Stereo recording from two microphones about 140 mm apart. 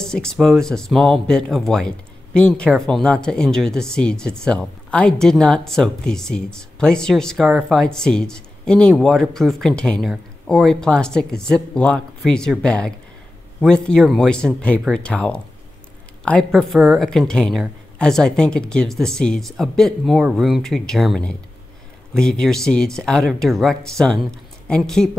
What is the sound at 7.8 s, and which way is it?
Speech, 5° left (ahead or behind).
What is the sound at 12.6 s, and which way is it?
Speech, 5° left (ahead or behind).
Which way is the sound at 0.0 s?
5° left (ahead or behind).